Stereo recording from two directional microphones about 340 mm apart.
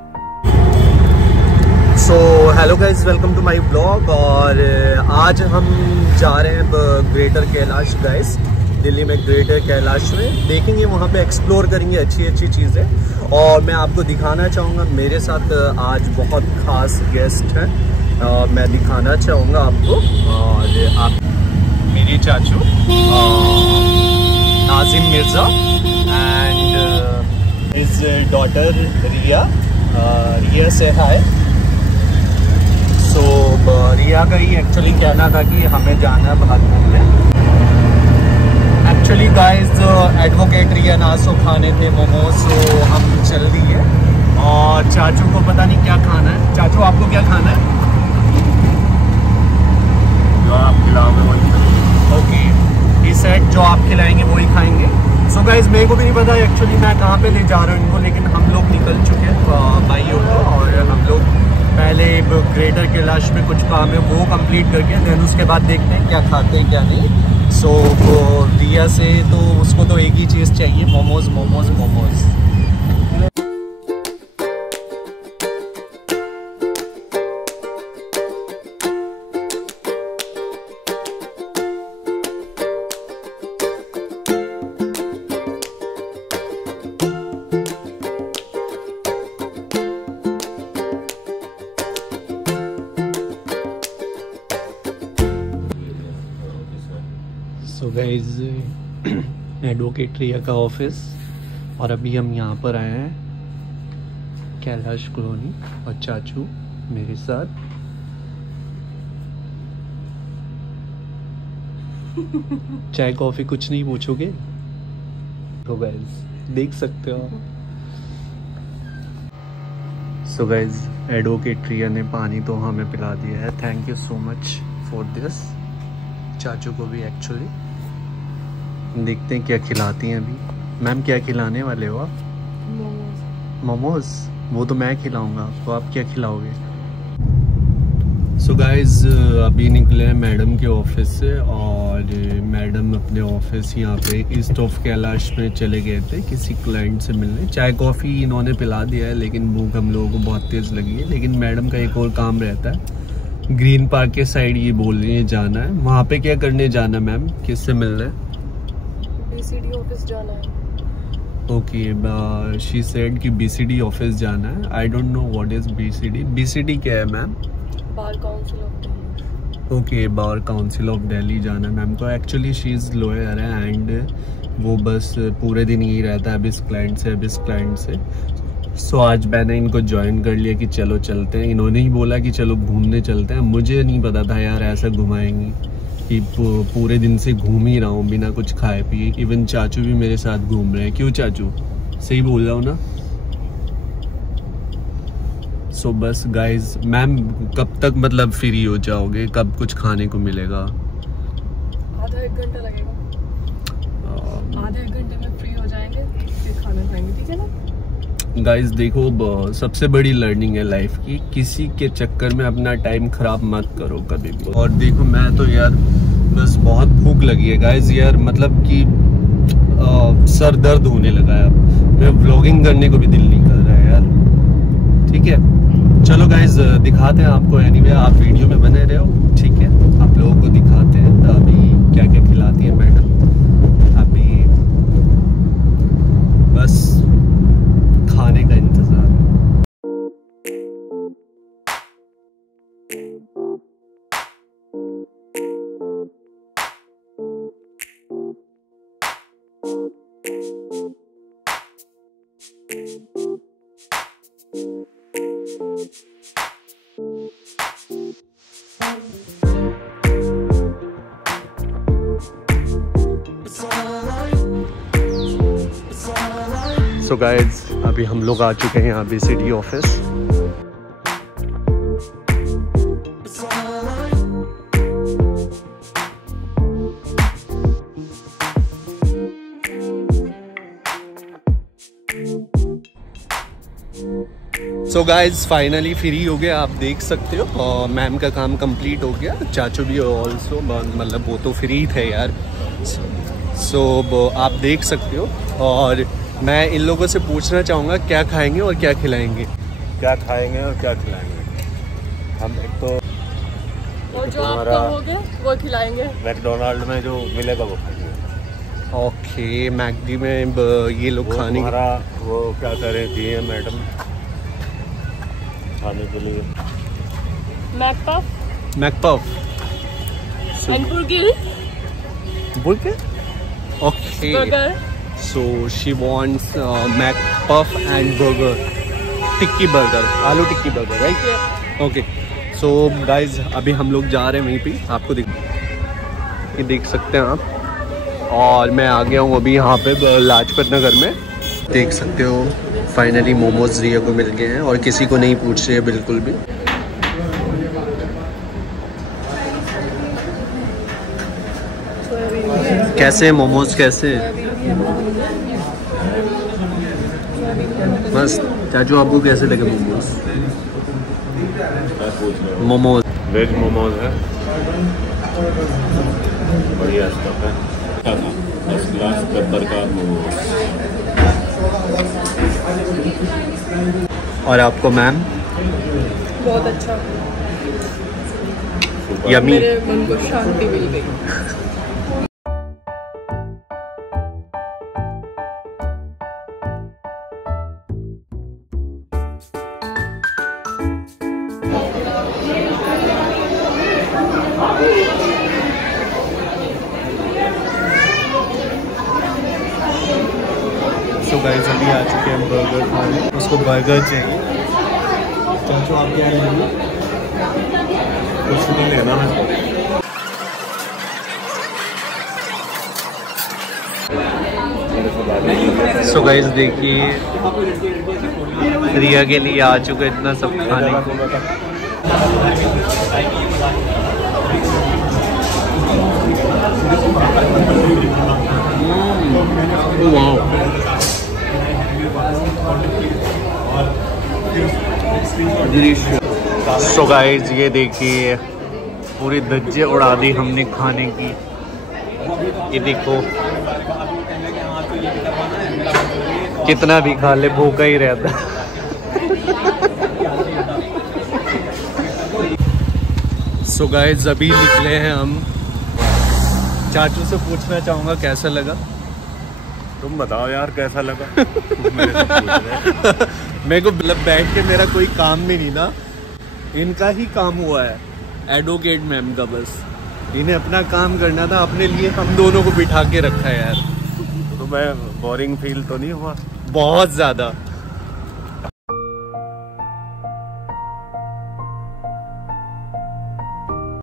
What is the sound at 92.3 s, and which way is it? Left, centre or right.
Music, centre.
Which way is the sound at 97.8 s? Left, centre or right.
Centre.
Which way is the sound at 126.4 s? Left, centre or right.
Centre.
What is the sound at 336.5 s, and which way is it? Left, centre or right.
Speech, centre.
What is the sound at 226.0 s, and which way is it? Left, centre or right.
Speech, centre.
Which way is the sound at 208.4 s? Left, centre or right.
Centre.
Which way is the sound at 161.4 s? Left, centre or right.
Centre.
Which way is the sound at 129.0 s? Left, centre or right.
Centre.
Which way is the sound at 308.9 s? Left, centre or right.
Centre.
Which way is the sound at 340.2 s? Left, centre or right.
Centre.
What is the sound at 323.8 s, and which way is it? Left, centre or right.
Speech, centre.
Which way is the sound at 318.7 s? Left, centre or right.
Centre.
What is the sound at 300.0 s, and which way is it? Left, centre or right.
Speech, centre.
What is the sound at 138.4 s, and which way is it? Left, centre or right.
Speech, centre.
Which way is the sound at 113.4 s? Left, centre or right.
Centre.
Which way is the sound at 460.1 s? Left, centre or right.
Centre.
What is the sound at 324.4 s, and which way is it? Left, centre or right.
Speech, centre.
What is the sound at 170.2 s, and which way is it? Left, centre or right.
Speech, centre.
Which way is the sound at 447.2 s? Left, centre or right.
Centre.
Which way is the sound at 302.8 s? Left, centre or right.
Centre.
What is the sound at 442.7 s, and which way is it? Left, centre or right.
Speech, centre.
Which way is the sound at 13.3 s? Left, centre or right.
Centre.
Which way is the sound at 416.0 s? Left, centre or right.
Centre.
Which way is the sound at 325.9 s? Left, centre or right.
Centre.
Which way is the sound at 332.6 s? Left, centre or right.
Centre.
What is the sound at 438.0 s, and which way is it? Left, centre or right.
Speech, centre.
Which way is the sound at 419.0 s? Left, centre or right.
Centre.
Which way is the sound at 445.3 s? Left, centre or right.
Centre.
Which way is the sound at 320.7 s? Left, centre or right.
Centre.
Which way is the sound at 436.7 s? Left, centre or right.
Centre.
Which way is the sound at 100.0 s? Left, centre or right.
Centre.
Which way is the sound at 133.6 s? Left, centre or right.
Centre.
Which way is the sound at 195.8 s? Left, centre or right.
Centre.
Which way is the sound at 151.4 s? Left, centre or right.
Centre.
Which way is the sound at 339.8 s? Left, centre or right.
Centre.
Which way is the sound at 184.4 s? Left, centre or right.
Centre.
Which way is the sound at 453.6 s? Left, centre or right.
Centre.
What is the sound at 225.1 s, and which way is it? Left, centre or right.
Vehicle, centre.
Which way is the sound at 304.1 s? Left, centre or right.
Centre.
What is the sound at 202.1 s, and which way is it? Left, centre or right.
Vehicle, centre.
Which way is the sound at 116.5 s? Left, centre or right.
Centre.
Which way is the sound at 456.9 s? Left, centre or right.
Centre.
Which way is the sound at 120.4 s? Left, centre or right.
Centre.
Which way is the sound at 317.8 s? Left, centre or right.
Centre.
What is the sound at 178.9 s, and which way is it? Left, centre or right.
Speech, centre.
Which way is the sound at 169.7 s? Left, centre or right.
Centre.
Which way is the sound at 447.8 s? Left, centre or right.
Centre.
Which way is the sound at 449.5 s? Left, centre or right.
Centre.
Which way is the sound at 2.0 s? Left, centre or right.
Centre.